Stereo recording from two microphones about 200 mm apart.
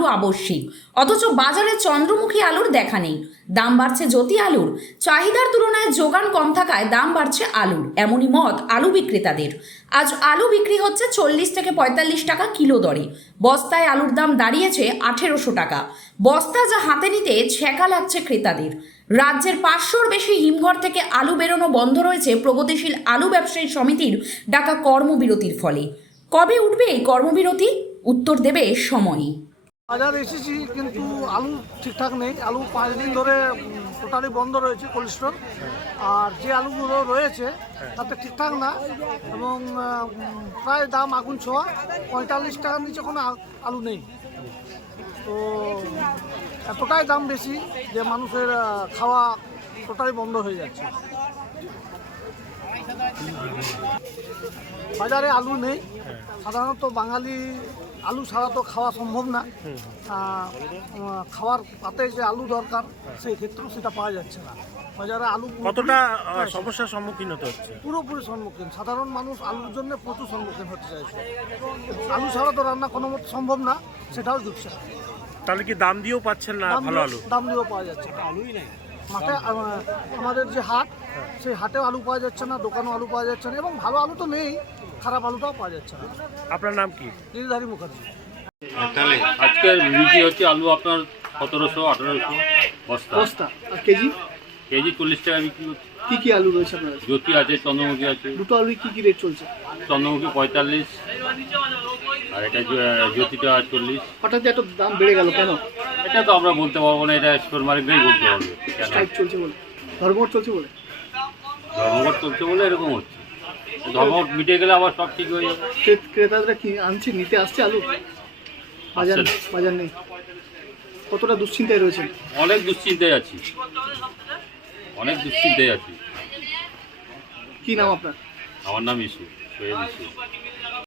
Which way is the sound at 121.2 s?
30° right (ahead or behind).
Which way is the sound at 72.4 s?
25° left (ahead or behind).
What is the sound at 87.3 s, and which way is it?
Speech, 25° left (ahead or behind).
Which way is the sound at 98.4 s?
35° right (ahead or behind).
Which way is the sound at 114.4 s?
20° left (ahead or behind).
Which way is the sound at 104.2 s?
30° right (ahead or behind).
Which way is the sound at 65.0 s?
25° left (ahead or behind).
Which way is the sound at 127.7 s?
30° right (ahead or behind).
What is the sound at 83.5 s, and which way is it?
Speech, 30° left (ahead or behind).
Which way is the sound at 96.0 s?
30° right (ahead or behind).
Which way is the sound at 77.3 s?
25° left (ahead or behind).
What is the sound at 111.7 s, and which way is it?
A man's voice, 15° left (ahead or behind).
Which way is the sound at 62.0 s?
25° left (ahead or behind).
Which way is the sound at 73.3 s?
5° left (ahead or behind).